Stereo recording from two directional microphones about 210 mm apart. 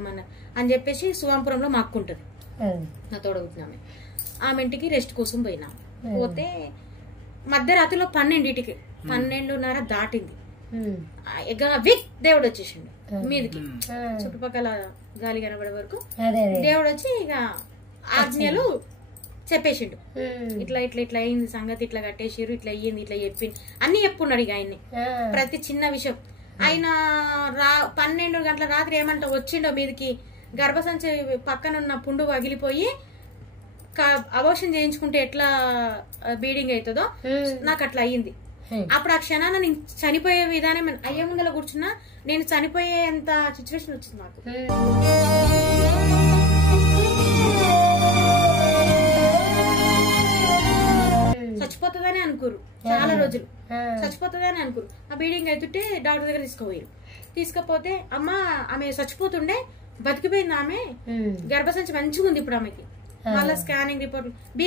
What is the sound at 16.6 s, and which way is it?
A woman's voice, 50° left (ahead or behind).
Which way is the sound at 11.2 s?
50° left (ahead or behind).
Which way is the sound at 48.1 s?
Centre (ahead or behind).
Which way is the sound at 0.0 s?
50° left (ahead or behind).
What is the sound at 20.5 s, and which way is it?
A woman's voice, 50° left (ahead or behind).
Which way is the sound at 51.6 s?
45° left (ahead or behind).